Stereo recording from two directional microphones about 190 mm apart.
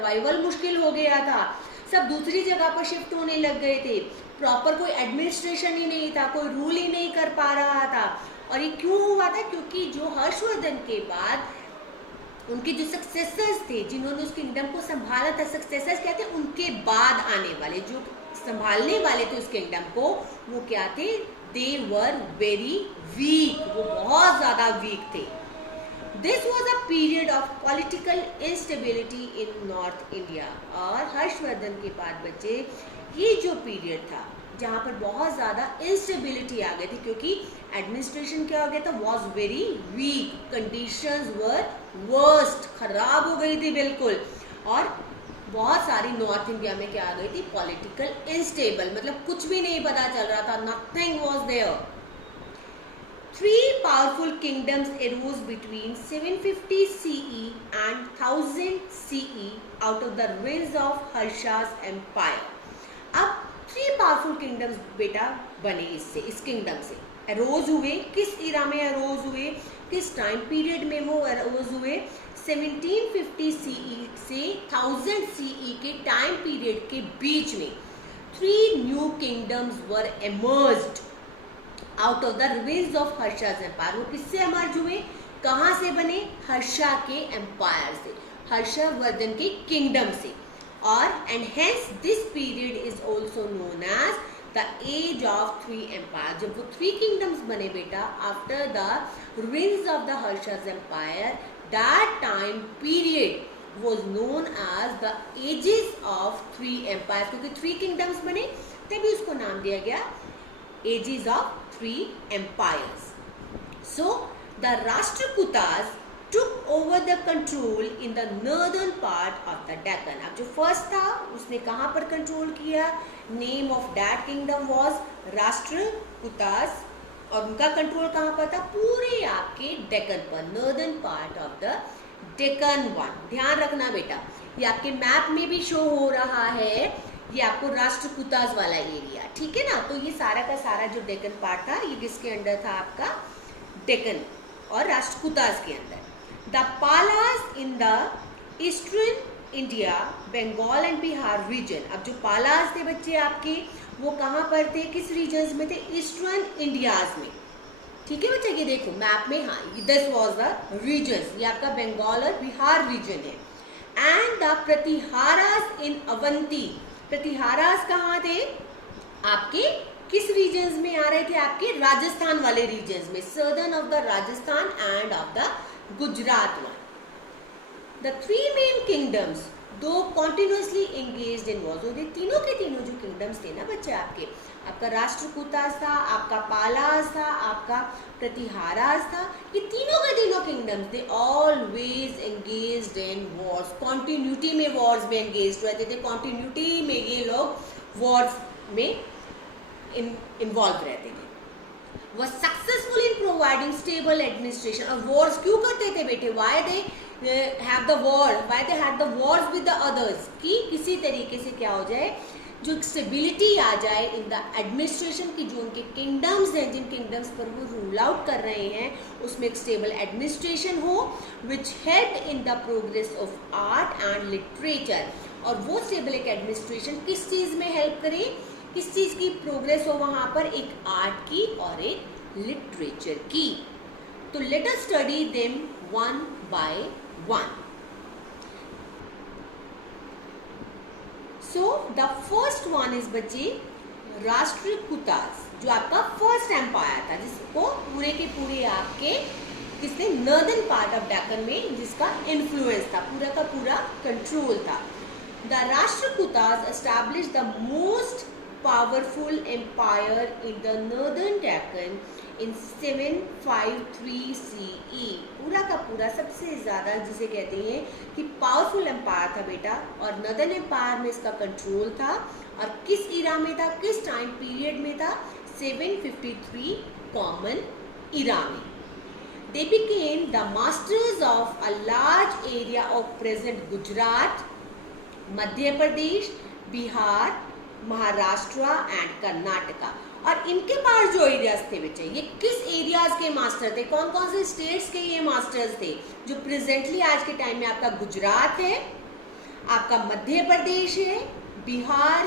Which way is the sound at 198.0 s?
60° left (ahead or behind).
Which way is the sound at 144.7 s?
55° left (ahead or behind).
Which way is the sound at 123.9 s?
55° left (ahead or behind).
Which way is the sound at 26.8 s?
55° left (ahead or behind).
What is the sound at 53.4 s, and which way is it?
A woman's voice, 60° left (ahead or behind).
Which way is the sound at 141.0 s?
55° left (ahead or behind).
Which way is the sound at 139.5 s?
55° left (ahead or behind).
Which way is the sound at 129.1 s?
55° left (ahead or behind).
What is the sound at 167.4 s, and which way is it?
A woman's voice, 55° left (ahead or behind).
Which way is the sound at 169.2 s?
55° left (ahead or behind).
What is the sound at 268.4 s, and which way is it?
A woman's voice, 60° left (ahead or behind).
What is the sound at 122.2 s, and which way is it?
A woman's voice, 55° left (ahead or behind).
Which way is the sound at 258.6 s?
60° left (ahead or behind).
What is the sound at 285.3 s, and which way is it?
A woman's voice, 55° left (ahead or behind).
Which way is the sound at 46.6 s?
55° left (ahead or behind).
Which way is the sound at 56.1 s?
60° left (ahead or behind).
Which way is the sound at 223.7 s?
60° left (ahead or behind).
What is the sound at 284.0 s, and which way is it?
A woman's voice, 60° left (ahead or behind).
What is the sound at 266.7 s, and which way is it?
A woman's voice, 60° left (ahead or behind).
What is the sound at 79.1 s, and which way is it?
A woman's voice, 55° left (ahead or behind).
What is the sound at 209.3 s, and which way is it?
A woman's voice, 55° left (ahead or behind).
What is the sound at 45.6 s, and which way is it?
A woman's voice, 55° left (ahead or behind).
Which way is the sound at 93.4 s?
60° left (ahead or behind).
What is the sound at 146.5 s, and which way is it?
A woman's voice, 55° left (ahead or behind).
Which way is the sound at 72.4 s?
55° left (ahead or behind).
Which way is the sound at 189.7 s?
60° left (ahead or behind).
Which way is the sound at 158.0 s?
60° left (ahead or behind).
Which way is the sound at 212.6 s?
55° left (ahead or behind).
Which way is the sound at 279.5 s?
60° left (ahead or behind).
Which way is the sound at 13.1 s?
55° left (ahead or behind).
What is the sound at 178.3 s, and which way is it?
A woman's voice, 60° left (ahead or behind).